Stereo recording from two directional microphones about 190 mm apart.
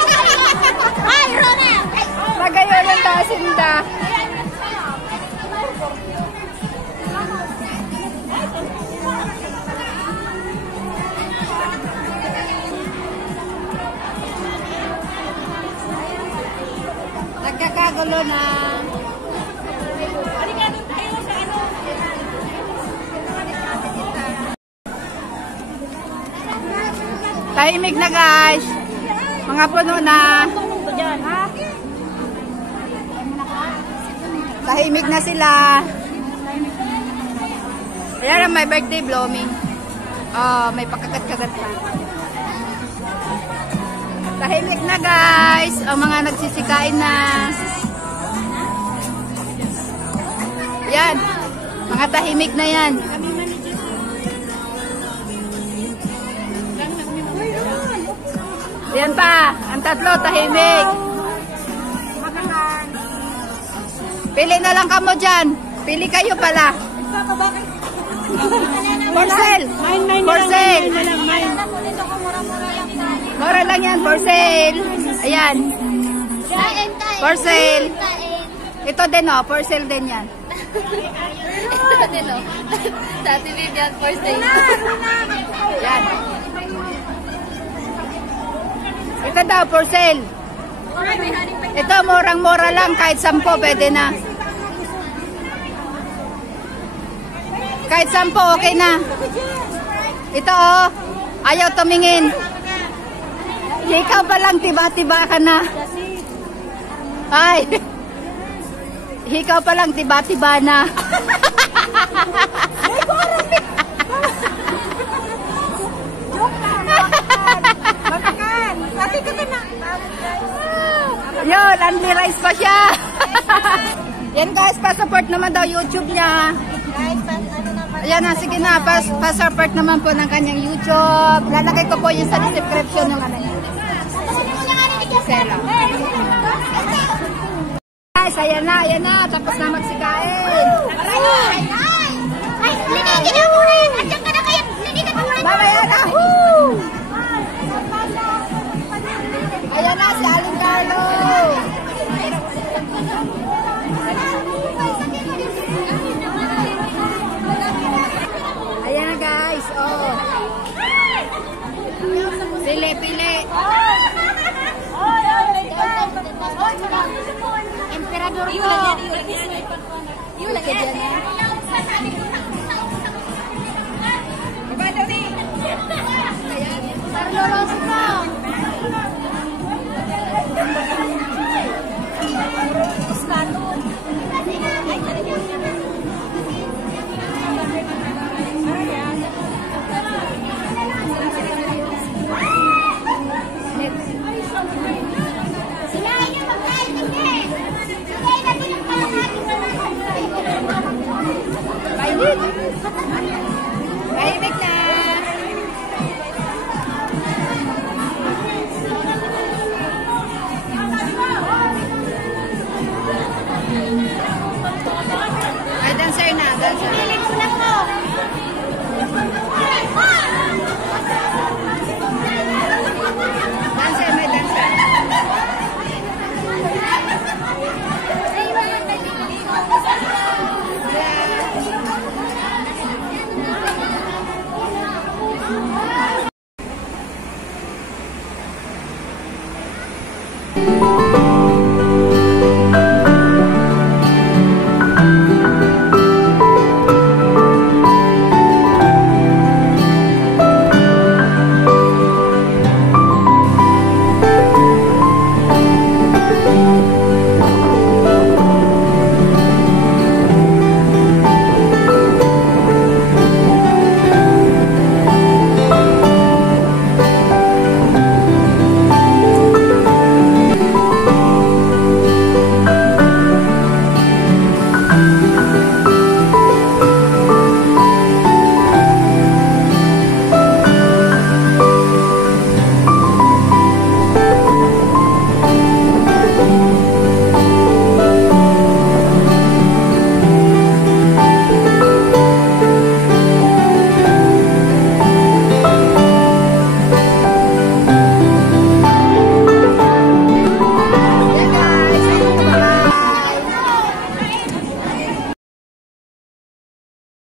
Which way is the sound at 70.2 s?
Centre (ahead or behind).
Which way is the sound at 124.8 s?
10° right (ahead or behind).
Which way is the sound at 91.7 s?
5° left (ahead or behind).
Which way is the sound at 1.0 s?
Centre (ahead or behind).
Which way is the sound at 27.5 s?
5° right (ahead or behind).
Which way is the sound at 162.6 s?
30° left (ahead or behind).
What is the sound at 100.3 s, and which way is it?
A woman's voice, 5° left (ahead or behind).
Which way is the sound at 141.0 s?
10° right (ahead or behind).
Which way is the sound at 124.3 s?
30° right (ahead or behind).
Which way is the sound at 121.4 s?
10° right (ahead or behind).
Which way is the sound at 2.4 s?
10° left (ahead or behind).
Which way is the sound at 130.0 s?
50° right (ahead or behind).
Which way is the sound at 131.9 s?
Centre (ahead or behind).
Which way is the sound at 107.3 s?
5° left (ahead or behind).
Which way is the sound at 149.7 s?
20° left (ahead or behind).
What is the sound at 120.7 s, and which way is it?
Run, 20° right (ahead or behind).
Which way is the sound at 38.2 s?
10° right (ahead or behind).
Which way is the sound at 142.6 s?
10° left (ahead or behind).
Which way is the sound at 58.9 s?
10° right (ahead or behind).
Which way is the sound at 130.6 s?
15° right (ahead or behind).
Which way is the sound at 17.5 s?
40° right (ahead or behind).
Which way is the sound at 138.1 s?
10° left (ahead or behind).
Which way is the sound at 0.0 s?
40° left (ahead or behind).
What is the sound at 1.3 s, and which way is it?
Music, 20° left (ahead or behind).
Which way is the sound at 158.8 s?
10° left (ahead or behind).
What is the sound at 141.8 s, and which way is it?
Children playing, 15° right (ahead or behind).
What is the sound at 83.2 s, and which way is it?
Speech, 50° right (ahead or behind).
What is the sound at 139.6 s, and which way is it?
Speech, 10° left (ahead or behind).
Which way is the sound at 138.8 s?
25° left (ahead or behind).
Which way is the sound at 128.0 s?
Centre (ahead or behind).